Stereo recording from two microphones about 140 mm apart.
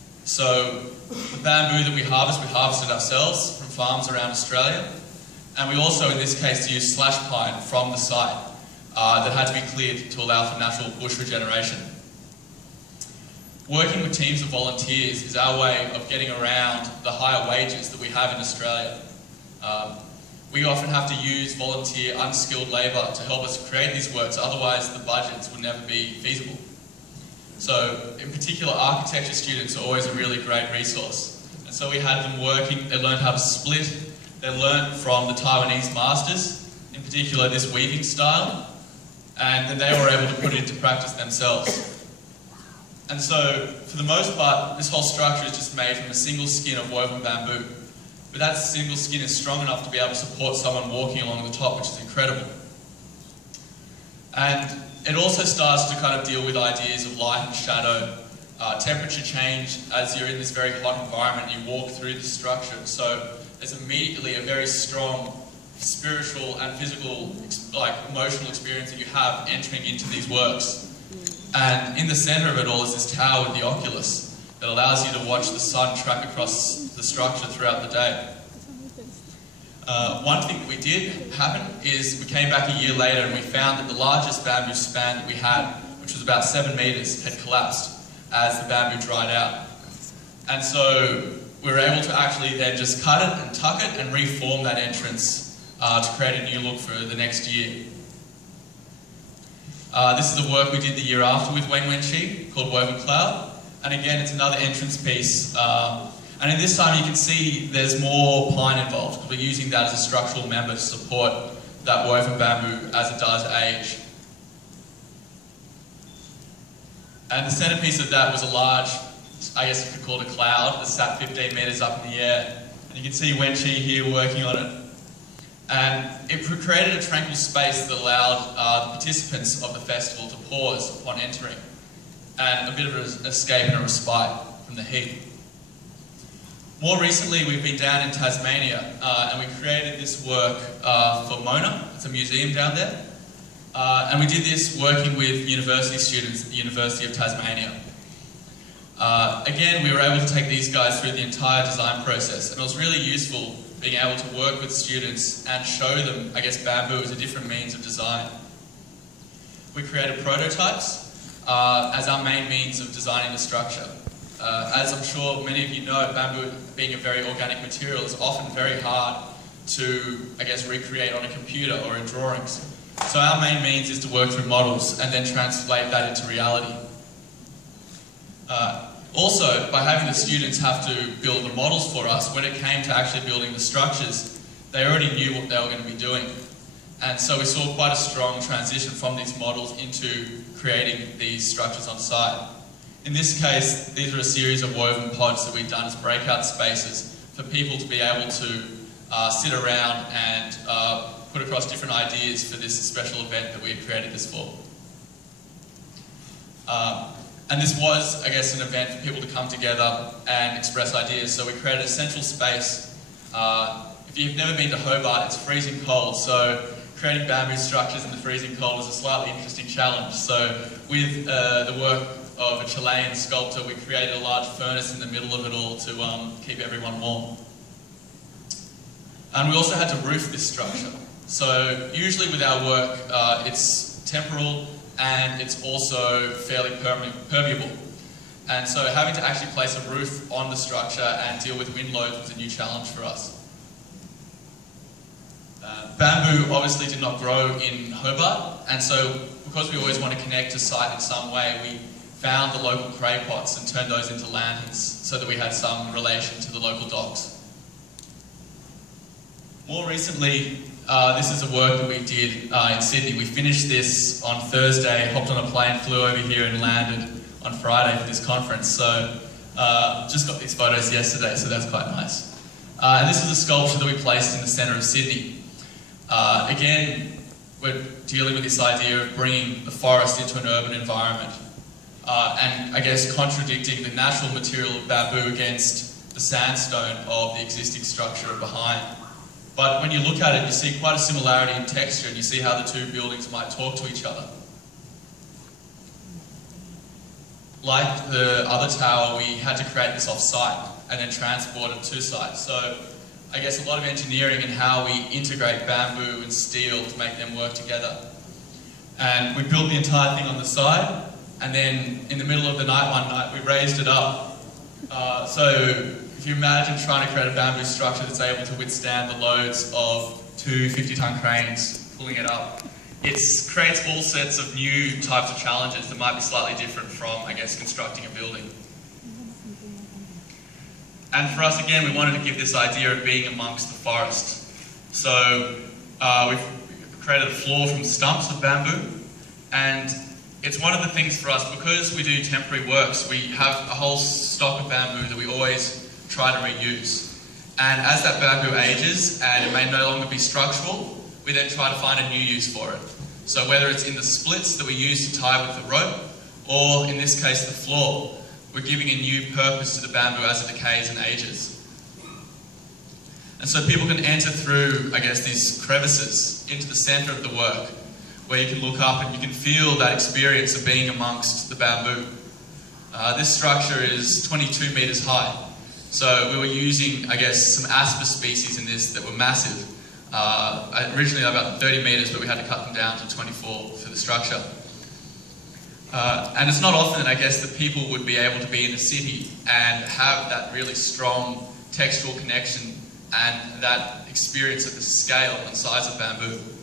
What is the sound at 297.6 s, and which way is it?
A man's voice, 40° left (ahead or behind).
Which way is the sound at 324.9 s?
5° left (ahead or behind).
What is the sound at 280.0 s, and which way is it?
A man's voice, 40° left (ahead or behind).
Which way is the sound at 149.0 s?
40° left (ahead or behind).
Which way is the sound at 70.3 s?
40° left (ahead or behind).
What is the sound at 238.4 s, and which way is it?
A man's voice, 35° left (ahead or behind).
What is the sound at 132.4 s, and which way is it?
A man's voice, 40° left (ahead or behind).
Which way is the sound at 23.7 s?
40° left (ahead or behind).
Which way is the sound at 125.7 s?
40° left (ahead or behind).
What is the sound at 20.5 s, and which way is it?
A man's voice, 40° left (ahead or behind).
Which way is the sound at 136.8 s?
40° left (ahead or behind).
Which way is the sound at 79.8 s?
40° left (ahead or behind).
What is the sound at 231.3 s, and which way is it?
A man's voice, 40° left (ahead or behind).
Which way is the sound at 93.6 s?
40° left (ahead or behind).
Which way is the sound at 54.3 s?
40° left (ahead or behind).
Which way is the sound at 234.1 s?
35° left (ahead or behind).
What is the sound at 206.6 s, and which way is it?
A man's voice, 40° left (ahead or behind).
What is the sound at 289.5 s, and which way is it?
A man's voice, 35° left (ahead or behind).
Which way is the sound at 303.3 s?
35° left (ahead or behind).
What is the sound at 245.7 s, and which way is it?
A man's voice, 35° left (ahead or behind).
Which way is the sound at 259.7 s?
35° left (ahead or behind).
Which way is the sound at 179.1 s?
40° left (ahead or behind).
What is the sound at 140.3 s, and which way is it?
A man's voice, 40° left (ahead or behind).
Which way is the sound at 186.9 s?
40° left (ahead or behind).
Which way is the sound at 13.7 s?
40° left (ahead or behind).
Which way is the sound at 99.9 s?
40° left (ahead or behind).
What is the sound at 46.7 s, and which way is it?
A man's voice, 40° left (ahead or behind).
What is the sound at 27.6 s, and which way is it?
A man's voice, 40° left (ahead or behind).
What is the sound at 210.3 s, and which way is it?
A man's voice, 40° left (ahead or behind).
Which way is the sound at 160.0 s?
40° left (ahead or behind).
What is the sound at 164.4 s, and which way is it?
A man's voice, 40° left (ahead or behind).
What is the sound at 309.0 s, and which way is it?
A man's voice, 40° left (ahead or behind).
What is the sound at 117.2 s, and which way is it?
A man's voice, 40° left (ahead or behind).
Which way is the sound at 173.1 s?
40° left (ahead or behind).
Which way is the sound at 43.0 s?
40° left (ahead or behind).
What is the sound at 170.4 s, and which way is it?
A man's voice, 40° left (ahead or behind).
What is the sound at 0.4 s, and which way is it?
A man's voice, 40° left (ahead or behind).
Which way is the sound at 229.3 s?
40° left (ahead or behind).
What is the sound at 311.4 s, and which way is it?
A man's voice, 35° left (ahead or behind).